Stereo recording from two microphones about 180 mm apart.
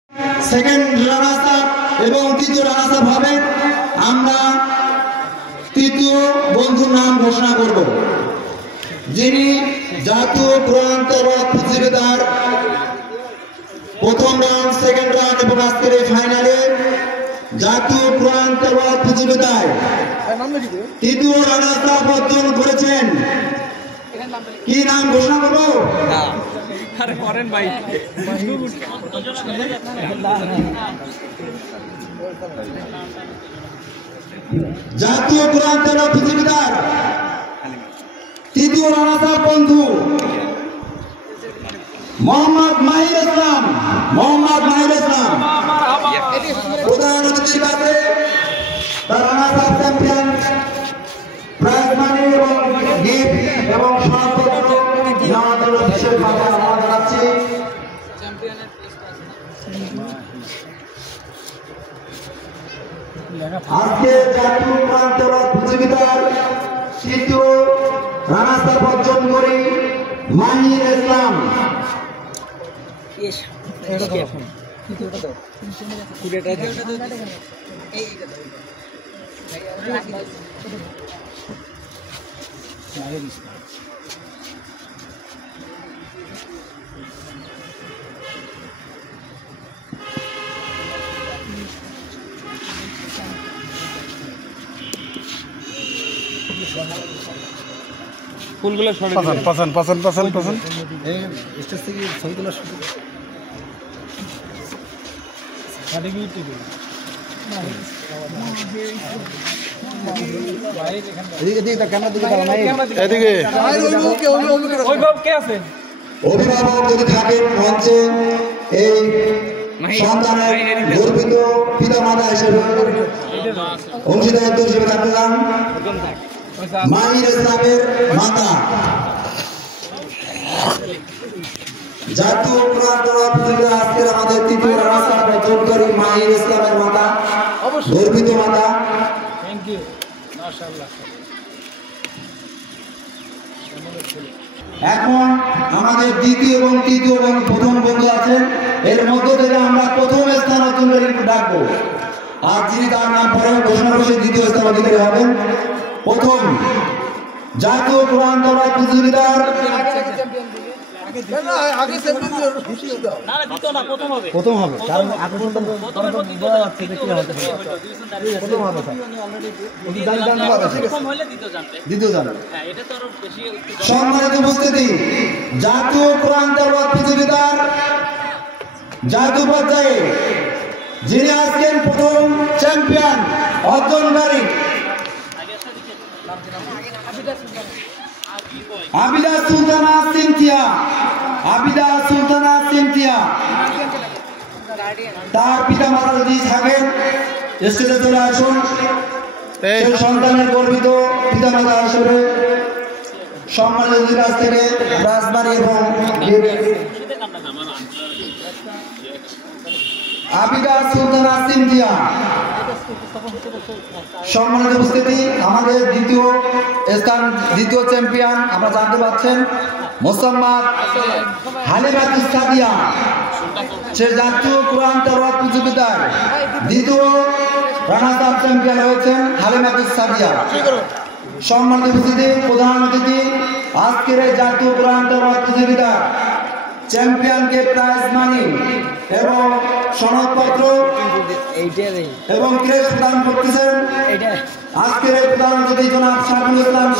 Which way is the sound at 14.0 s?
35° left (ahead or behind).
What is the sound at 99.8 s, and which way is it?
Speech, 25° left (ahead or behind).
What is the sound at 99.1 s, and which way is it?
Speech, 10° left (ahead or behind).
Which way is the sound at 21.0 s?
45° left (ahead or behind).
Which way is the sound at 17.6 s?
40° left (ahead or behind).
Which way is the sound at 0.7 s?
35° left (ahead or behind).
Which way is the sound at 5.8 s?
35° left (ahead or behind).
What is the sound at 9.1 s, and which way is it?
A man's voice, 30° left (ahead or behind).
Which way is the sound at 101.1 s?
25° right (ahead or behind).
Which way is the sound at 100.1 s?
15° left (ahead or behind).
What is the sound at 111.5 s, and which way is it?
Speech, 55° right (ahead or behind).